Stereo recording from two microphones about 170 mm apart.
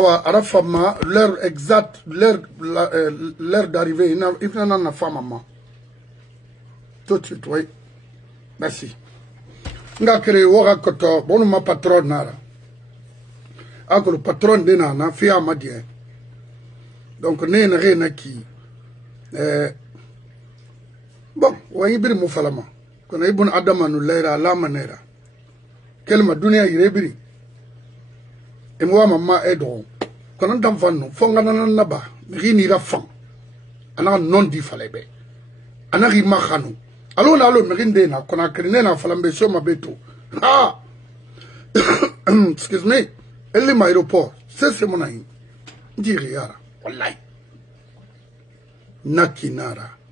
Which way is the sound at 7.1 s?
5° right (ahead or behind).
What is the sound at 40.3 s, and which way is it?
Speech, 20° right (ahead or behind).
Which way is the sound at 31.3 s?
15° right (ahead or behind).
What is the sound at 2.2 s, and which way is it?
A man's voice, 15° right (ahead or behind).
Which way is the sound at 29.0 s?
15° right (ahead or behind).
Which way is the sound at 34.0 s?
10° right (ahead or behind).